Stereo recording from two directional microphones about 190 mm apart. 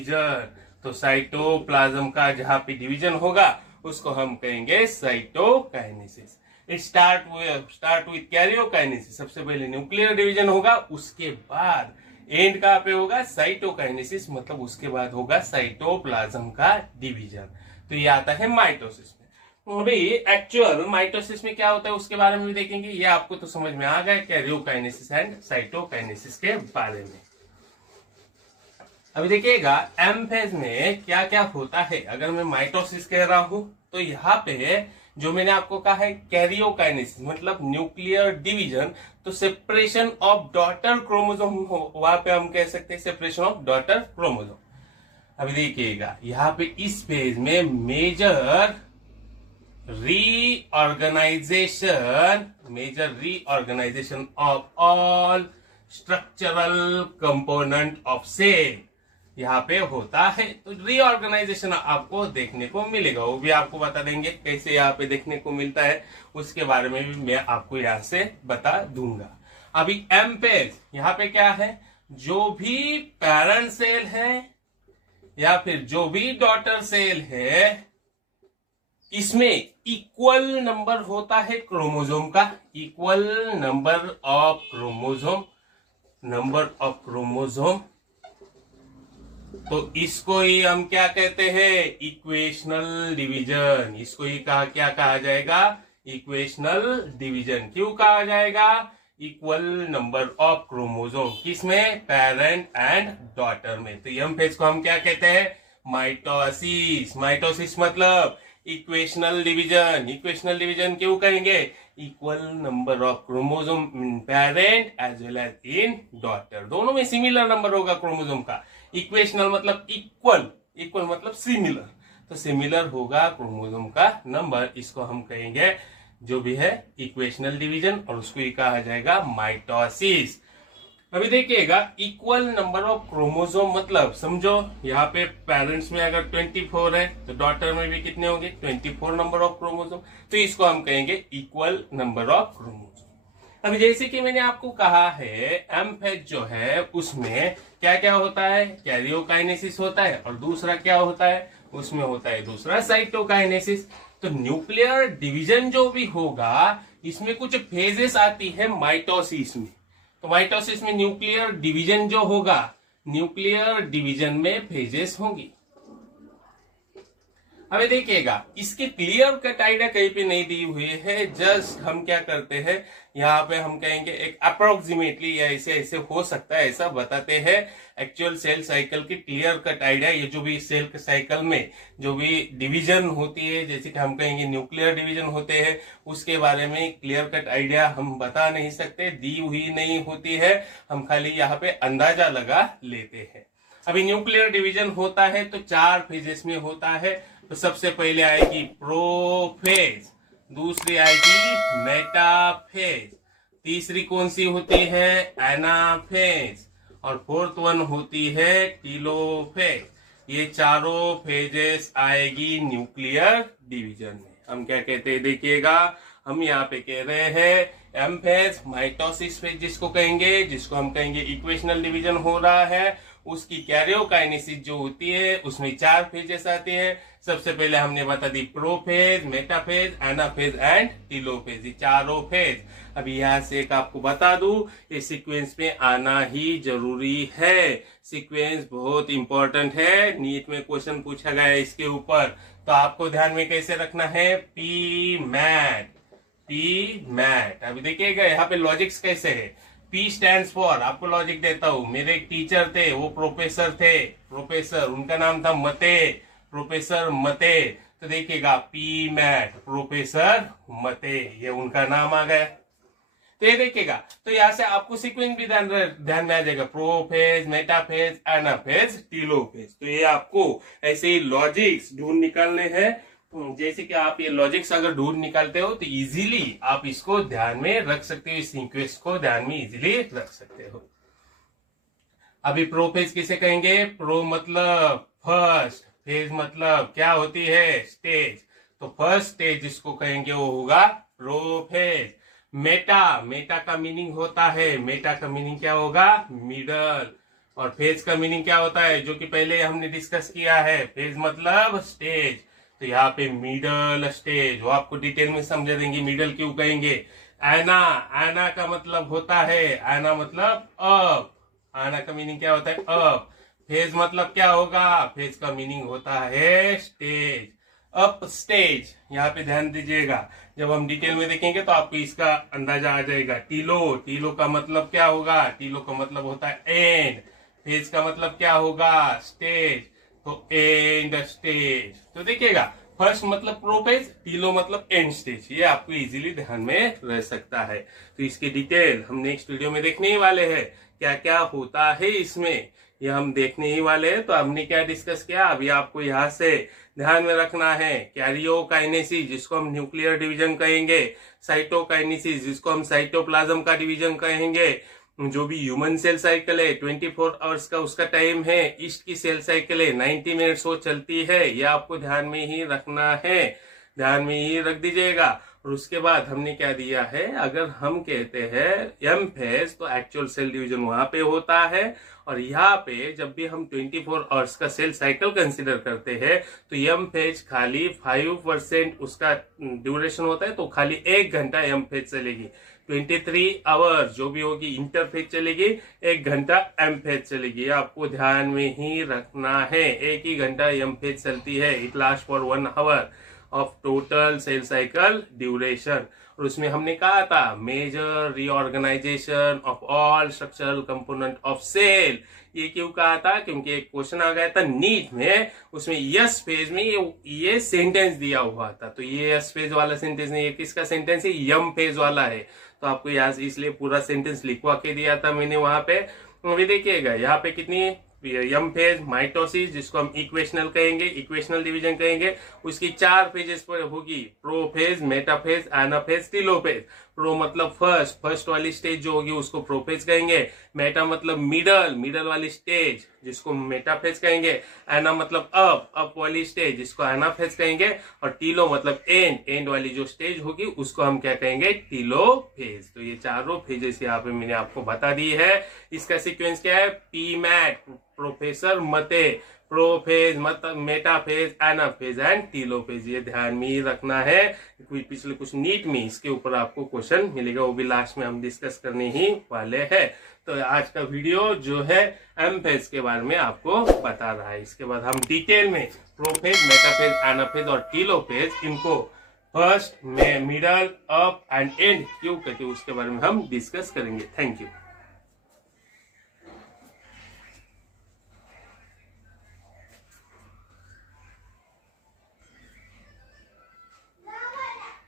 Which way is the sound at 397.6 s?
15° right (ahead or behind).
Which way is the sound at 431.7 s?
10° right (ahead or behind).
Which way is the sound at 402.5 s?
10° right (ahead or behind).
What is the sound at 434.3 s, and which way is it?
Speech, 15° right (ahead or behind).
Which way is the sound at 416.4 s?
15° right (ahead or behind).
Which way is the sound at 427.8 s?
10° right (ahead or behind).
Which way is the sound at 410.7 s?
15° right (ahead or behind).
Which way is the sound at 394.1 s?
15° right (ahead or behind).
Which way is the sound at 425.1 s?
15° right (ahead or behind).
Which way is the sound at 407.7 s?
20° right (ahead or behind).